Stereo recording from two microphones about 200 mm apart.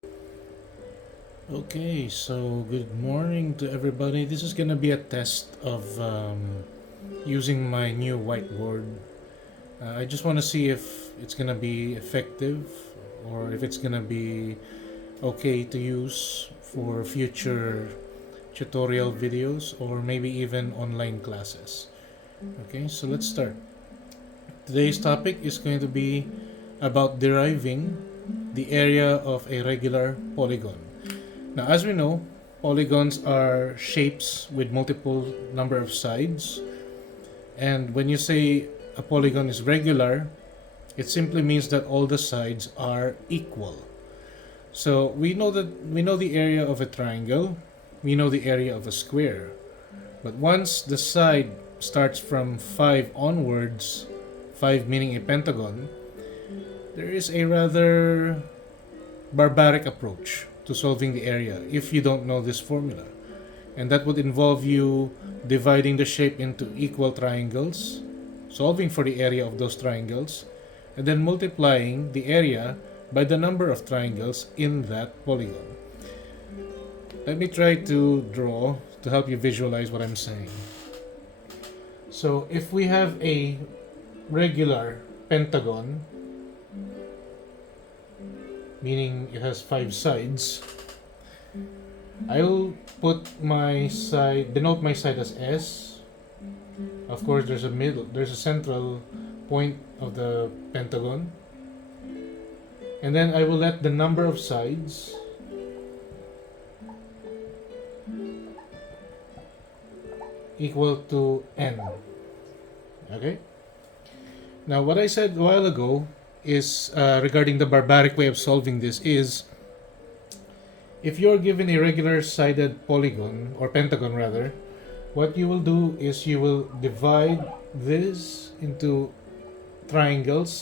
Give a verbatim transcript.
Okay, so good morning to everybody. This is gonna be a test of um, using my new whiteboard. Uh, I just want to see if it's gonna be effective or if it's gonna be okay to use for future tutorial videos or maybe even online classes. Okay, so let's start. Today's topic is going to be about deriving the area of a regular polygon. Now, as we know, polygons are shapes with multiple number of sides. And when you say a polygon is regular, it simply means that all the sides are equal. So we know that we know the area of a triangle, we know the area of a square. But once the side starts from five onwards, five meaning a pentagon, there is a rather barbaric approach to solving the area if you don't know this formula. And that would involve you dividing the shape into equal triangles, solving for the area of those triangles, and then multiplying the area by the number of triangles in that polygon. Let me try to draw to help you visualize what I'm saying. So if we have a regular pentagon, meaning it has five sides, I'll put my side, denote my side as S. Of course, there's a middle, there's a central point of the pentagon. And then I will let the number of sides equal to N. Okay? Now, what I said a while ago is uh, regarding the barbaric way of solving this is if you're given a regular sided polygon or pentagon rather, what you will do is you will divide this into triangles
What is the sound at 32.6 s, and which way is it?
Speech, 40° left (ahead or behind).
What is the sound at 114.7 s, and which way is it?
Speech, 60° left (ahead or behind).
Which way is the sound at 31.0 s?
40° left (ahead or behind).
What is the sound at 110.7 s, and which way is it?
Speech, 50° left (ahead or behind).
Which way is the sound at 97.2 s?
60° left (ahead or behind).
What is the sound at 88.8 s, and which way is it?
Speech, 55° left (ahead or behind).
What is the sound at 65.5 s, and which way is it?
Speech, 40° left (ahead or behind).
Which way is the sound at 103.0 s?
55° left (ahead or behind).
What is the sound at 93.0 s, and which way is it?
Speech, 55° left (ahead or behind).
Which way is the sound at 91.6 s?
60° left (ahead or behind).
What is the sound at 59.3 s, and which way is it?
Speech, 40° left (ahead or behind).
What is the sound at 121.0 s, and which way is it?
Speech, 55° left (ahead or behind).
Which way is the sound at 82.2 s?
55° left (ahead or behind).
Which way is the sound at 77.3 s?
40° left (ahead or behind).